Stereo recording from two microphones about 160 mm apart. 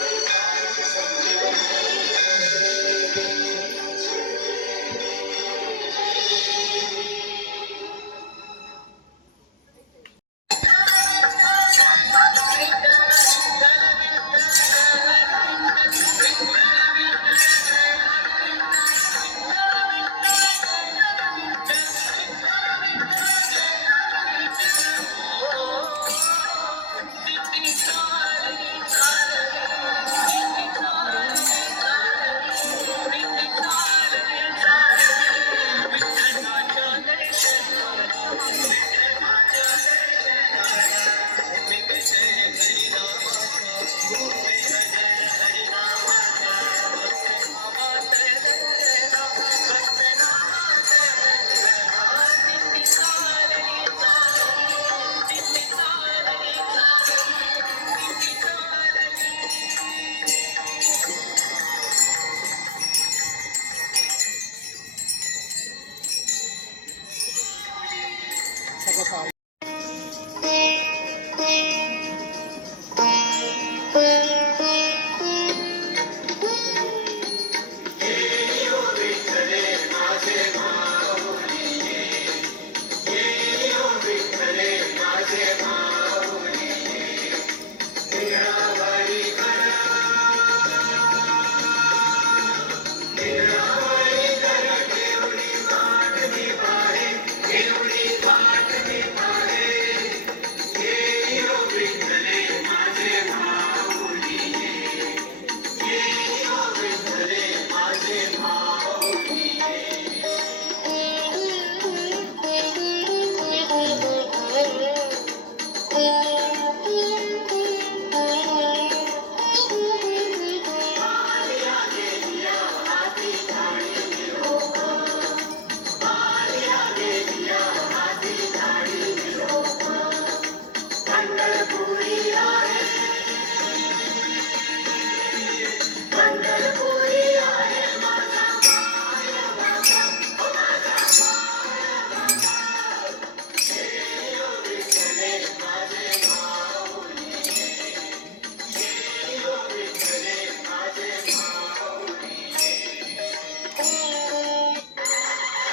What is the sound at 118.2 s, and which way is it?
Music, 55° right (ahead or behind).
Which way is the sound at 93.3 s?
55° right (ahead or behind).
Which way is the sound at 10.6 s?
30° right (ahead or behind).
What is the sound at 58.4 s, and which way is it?
Music, 60° right (ahead or behind).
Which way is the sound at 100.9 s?
65° right (ahead or behind).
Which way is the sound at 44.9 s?
50° right (ahead or behind).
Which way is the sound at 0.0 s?
75° right (ahead or behind).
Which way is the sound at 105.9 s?
55° right (ahead or behind).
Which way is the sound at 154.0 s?
65° right (ahead or behind).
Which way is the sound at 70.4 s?
60° right (ahead or behind).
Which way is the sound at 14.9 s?
25° right (ahead or behind).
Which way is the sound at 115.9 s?
55° right (ahead or behind).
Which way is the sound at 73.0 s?
60° right (ahead or behind).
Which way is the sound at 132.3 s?
60° right (ahead or behind).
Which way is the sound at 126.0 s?
60° right (ahead or behind).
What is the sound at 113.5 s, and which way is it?
Sitar, 55° right (ahead or behind).